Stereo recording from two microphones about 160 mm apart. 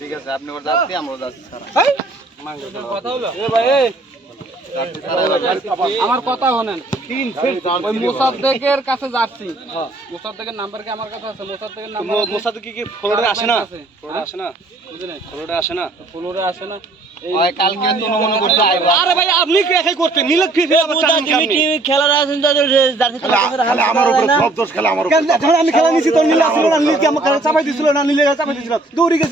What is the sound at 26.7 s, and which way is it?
A man's voice, 20° left (ahead or behind).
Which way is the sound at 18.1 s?
65° left (ahead or behind).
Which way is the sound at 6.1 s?
10° right (ahead or behind).